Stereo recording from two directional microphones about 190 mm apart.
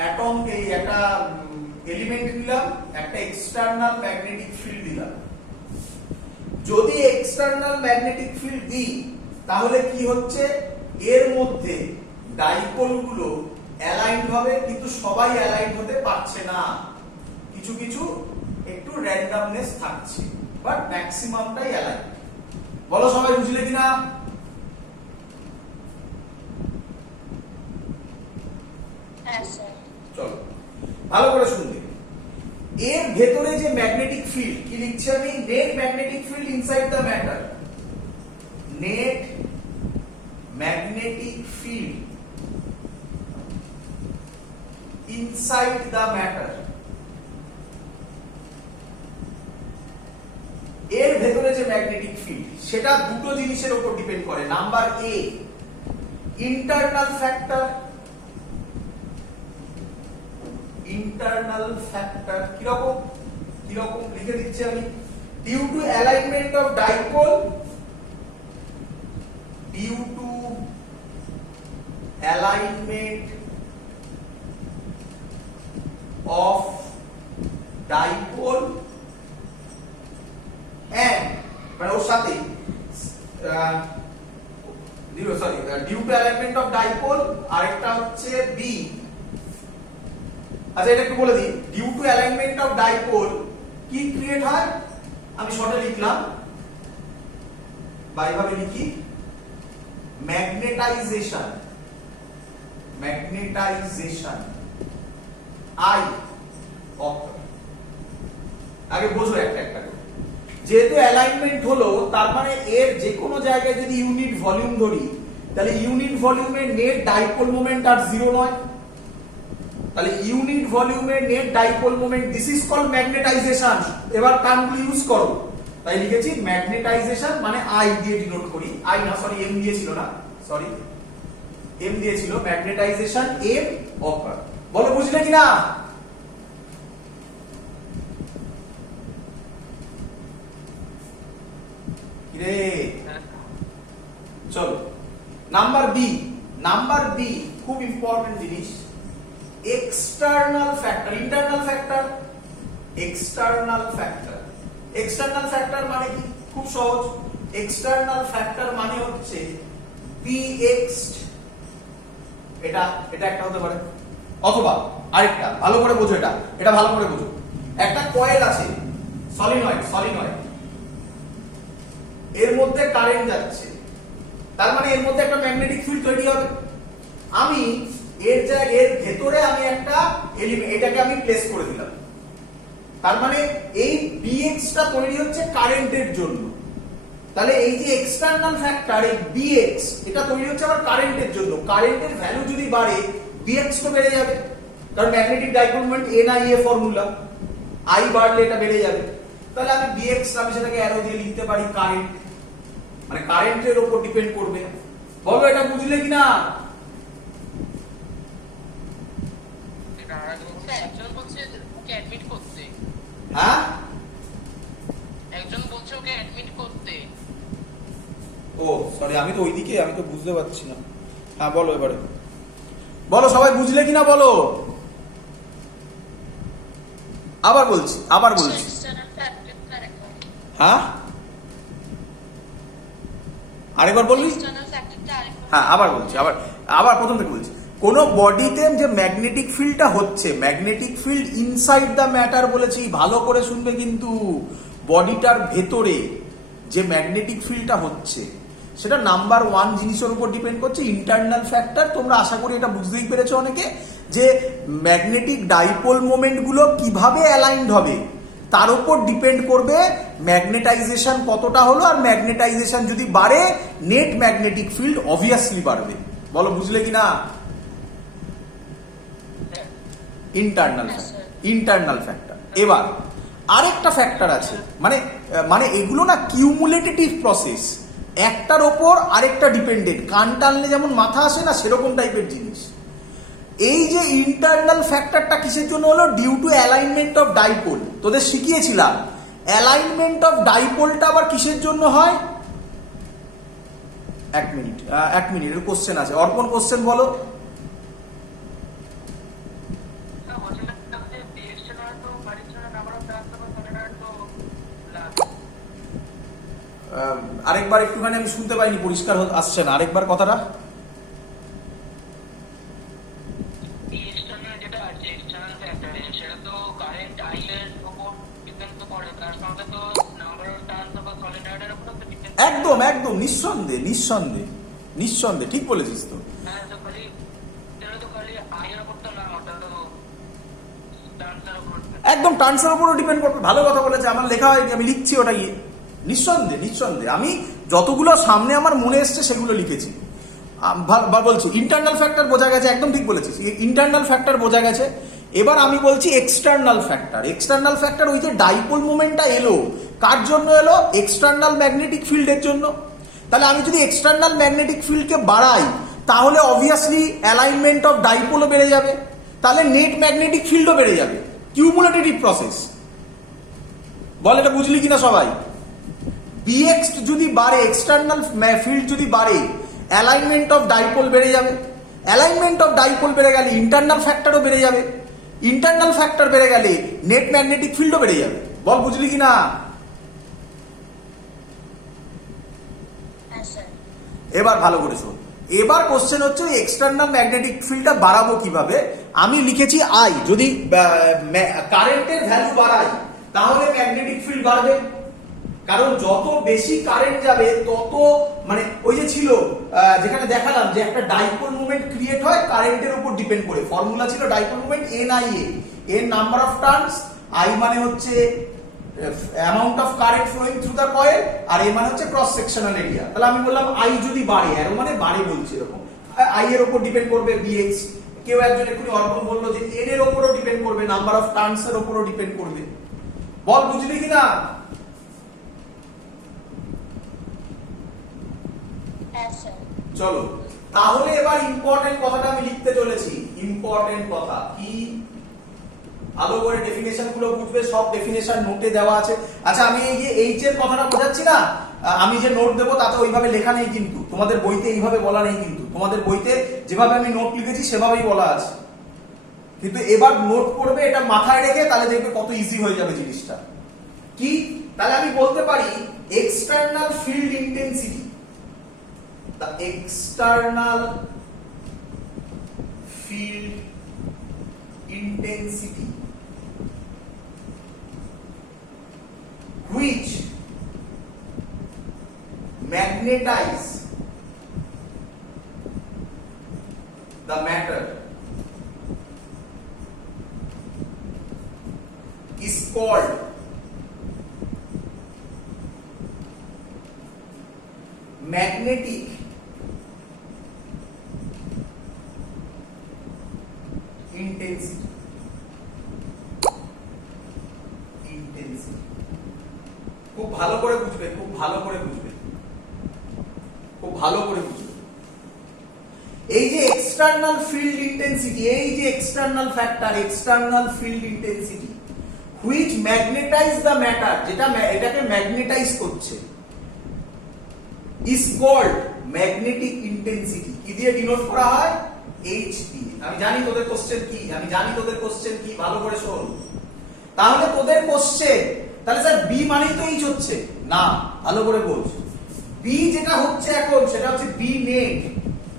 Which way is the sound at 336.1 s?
20° left (ahead or behind).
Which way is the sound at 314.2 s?
60° left (ahead or behind).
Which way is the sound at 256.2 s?
15° left (ahead or behind).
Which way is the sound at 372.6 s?
20° left (ahead or behind).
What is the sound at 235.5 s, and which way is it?
A man's voice, 10° left (ahead or behind).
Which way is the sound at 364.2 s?
30° left (ahead or behind).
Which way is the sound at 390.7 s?
40° left (ahead or behind).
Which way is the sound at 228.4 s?
60° left (ahead or behind).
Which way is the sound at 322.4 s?
20° left (ahead or behind).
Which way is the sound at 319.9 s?
50° right (ahead or behind).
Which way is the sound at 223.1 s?
20° left (ahead or behind).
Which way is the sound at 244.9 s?
25° left (ahead or behind).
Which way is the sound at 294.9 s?
30° left (ahead or behind).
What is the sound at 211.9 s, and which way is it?
Speech, 60° left (ahead or behind).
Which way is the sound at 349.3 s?
25° left (ahead or behind).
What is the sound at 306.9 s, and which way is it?
A man's voice, 20° left (ahead or behind).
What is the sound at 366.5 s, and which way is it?
A woman's voice, 20° left (ahead or behind).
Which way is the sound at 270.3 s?
25° left (ahead or behind).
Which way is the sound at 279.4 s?
20° left (ahead or behind).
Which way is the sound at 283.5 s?
20° left (ahead or behind).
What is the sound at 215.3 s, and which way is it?
Vehicle, 60° left (ahead or behind).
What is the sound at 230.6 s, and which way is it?
Speech, 35° left (ahead or behind).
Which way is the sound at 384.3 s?
15° left (ahead or behind).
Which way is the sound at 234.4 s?
60° left (ahead or behind).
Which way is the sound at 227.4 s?
20° left (ahead or behind).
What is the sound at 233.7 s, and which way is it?
A man's voice, 35° left (ahead or behind).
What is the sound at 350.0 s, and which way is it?
A woman's voice, 20° left (ahead or behind).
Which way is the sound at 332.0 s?
30° left (ahead or behind).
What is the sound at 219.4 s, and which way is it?
Speech, 35° left (ahead or behind).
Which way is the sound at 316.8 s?
60° left (ahead or behind).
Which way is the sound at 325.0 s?
25° left (ahead or behind).